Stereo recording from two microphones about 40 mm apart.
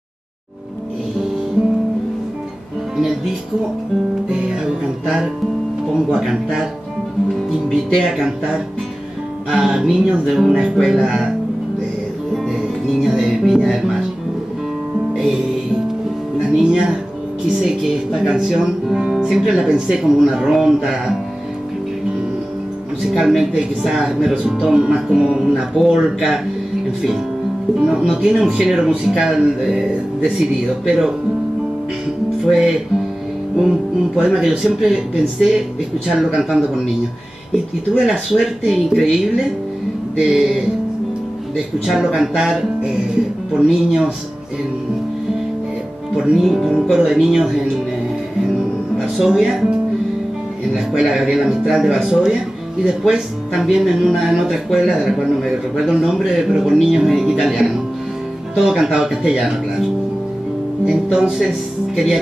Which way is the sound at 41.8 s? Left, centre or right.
Centre.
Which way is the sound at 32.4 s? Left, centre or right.
Centre.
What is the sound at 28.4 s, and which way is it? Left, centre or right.
Speech, right.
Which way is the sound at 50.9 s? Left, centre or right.
Centre.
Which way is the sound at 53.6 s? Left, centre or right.
Centre.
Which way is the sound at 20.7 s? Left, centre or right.
Centre.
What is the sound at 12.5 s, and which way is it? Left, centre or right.
Music, centre.